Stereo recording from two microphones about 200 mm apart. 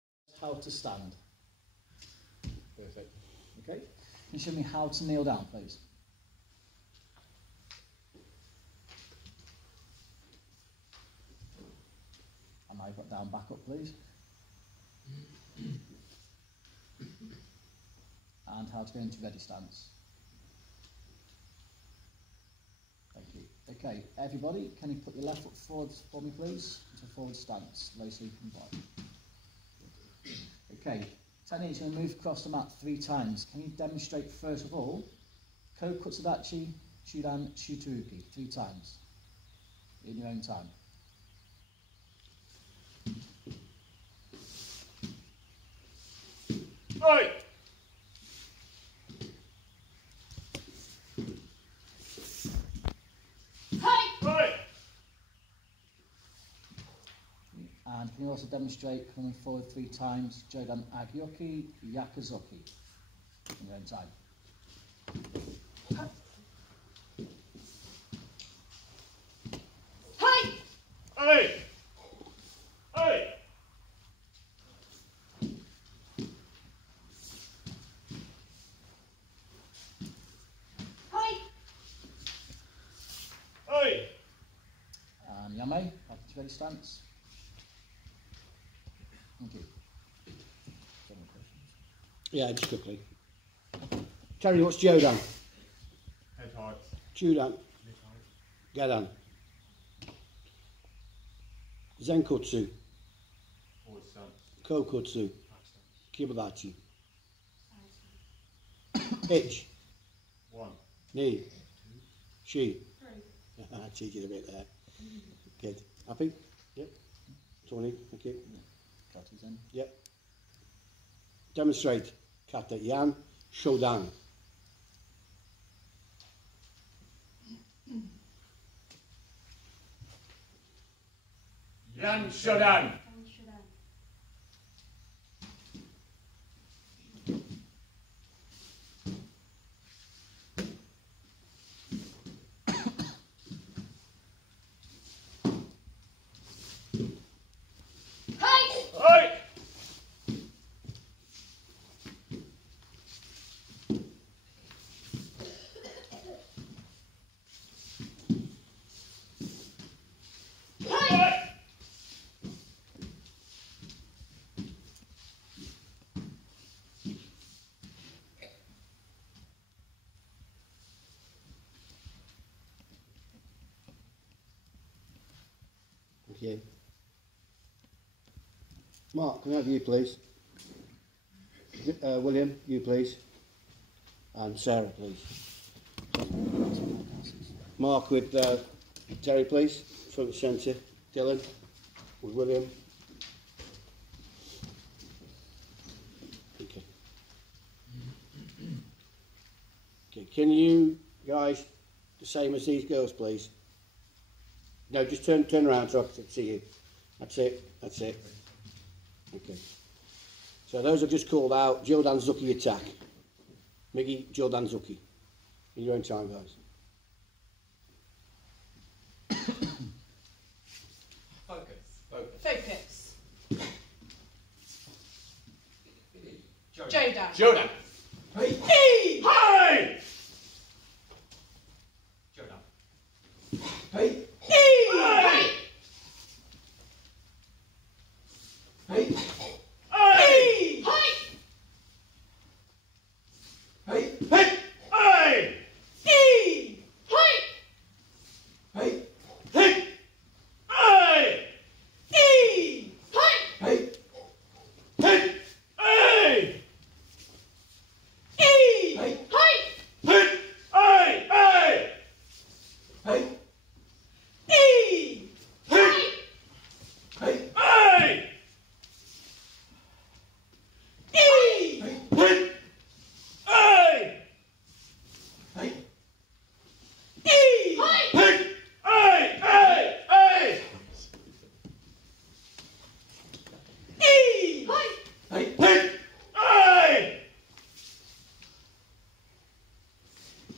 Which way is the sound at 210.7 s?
30° right (ahead or behind).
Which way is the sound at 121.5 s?
30° right (ahead or behind).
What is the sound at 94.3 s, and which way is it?
Speech, 35° right (ahead or behind).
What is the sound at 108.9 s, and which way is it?
Cough, 50° right (ahead or behind).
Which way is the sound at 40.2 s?
50° right (ahead or behind).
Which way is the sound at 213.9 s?
30° right (ahead or behind).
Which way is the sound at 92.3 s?
35° right (ahead or behind).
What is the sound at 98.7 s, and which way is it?
A man's voice, 30° right (ahead or behind).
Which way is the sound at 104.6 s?
30° right (ahead or behind).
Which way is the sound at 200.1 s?
30° right (ahead or behind).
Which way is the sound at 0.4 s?
45° right (ahead or behind).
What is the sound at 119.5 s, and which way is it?
Speech, 45° right (ahead or behind).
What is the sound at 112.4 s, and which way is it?
Speech, 30° right (ahead or behind).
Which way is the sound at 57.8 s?
50° right (ahead or behind).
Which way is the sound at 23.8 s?
45° right (ahead or behind).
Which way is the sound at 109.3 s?
35° right (ahead or behind).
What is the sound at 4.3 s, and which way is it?
A man's voice, 45° right (ahead or behind).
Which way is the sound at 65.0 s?
45° right (ahead or behind).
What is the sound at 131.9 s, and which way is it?
A man's voice, 15° right (ahead or behind).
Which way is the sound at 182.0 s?
40° right (ahead or behind).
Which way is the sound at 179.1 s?
40° right (ahead or behind).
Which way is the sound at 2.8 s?
40° right (ahead or behind).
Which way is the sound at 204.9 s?
30° right (ahead or behind).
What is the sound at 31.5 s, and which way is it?
Speech, 50° right (ahead or behind).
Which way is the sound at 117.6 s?
30° right (ahead or behind).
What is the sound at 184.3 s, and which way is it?
Speech, 35° right (ahead or behind).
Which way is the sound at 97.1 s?
30° right (ahead or behind).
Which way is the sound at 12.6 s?
45° right (ahead or behind).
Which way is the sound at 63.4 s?
45° right (ahead or behind).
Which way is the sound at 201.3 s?
35° right (ahead or behind).